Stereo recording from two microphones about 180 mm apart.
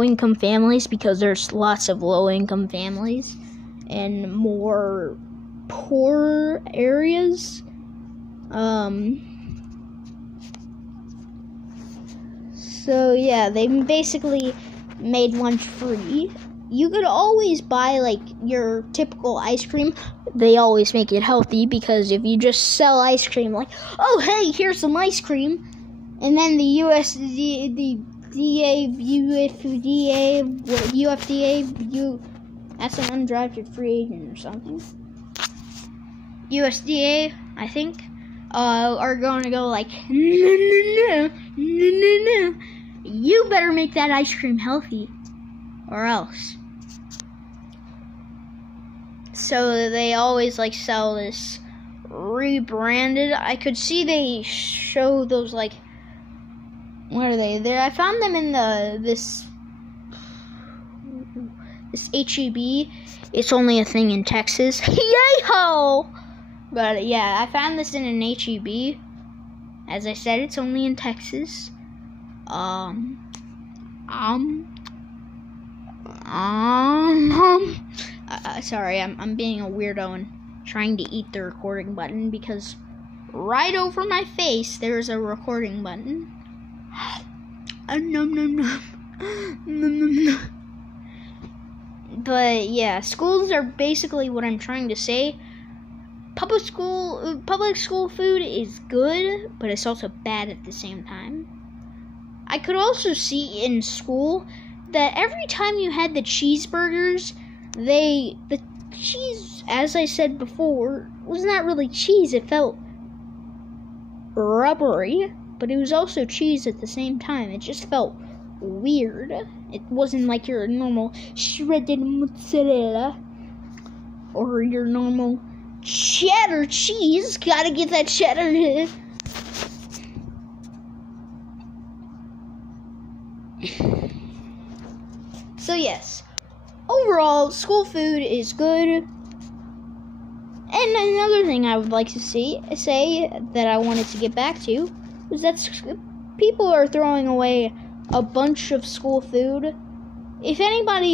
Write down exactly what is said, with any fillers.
income families, because there's lots of low-income families and more poor areas. Um, so yeah, they basically made lunch free. You could always buy like your typical ice cream. They always make it healthy, because if you just sell ice cream like, oh hey, here's some ice cream, and then the U S the the D A U F D A U F D A you that's an undrafted free agent or something. U S D A, I think, uh, are going to go like, no, no, no, no, no, no. You better make that ice cream healthy, or else. So they always like sell this rebranded. I could see they show those like, what are they? There, I found them in the this this H E B. It's only a thing in Texas. Yay ho! But yeah, I found this in an H E B. As I said, it's only in Texas. Um, um, um, um. Uh, sorry, I'm I'm being a weirdo and trying to eat the recording button, because right over my face there's a recording button. Uh, nom nom nom. Nom nom nom. But yeah, schools are basically what I'm trying to say. Public school, public school food is good, but it's also bad at the same time. I could also see in school that every time you had the cheeseburgers, they, the cheese, as I said before, was not really cheese. It felt rubbery, but it was also cheese at the same time. It just felt weird. It wasn't like your normal shredded mozzarella or your normal cheddar cheese. Gotta get that cheddar. So yes, overall, school food is good. And another thing I would like to see, say that I wanted to get back to was that people are throwing away a bunch of school food. If anybody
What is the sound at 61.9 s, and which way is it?
A woman's voice, 10° right (ahead or behind).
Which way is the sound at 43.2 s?
10° right (ahead or behind).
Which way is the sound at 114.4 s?
Centre (ahead or behind).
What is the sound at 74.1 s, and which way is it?
Speech, 10° left (ahead or behind).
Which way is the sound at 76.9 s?
15° right (ahead or behind).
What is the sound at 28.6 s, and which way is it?
Child singing, 5° right (ahead or behind).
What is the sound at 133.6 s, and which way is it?
A woman's voice, 5° right (ahead or behind).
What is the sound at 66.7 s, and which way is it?
Speech, 5° right (ahead or behind).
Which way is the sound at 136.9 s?
5° right (ahead or behind).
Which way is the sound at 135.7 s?
5° left (ahead or behind).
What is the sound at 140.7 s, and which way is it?
A woman's voice, centre (ahead or behind).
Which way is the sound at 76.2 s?
Centre (ahead or behind).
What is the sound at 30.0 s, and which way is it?
A woman's voice, 10° right (ahead or behind).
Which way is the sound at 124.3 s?
10° right (ahead or behind).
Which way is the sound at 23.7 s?
5° left (ahead or behind).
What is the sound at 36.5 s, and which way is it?
Child singing, 10° right (ahead or behind).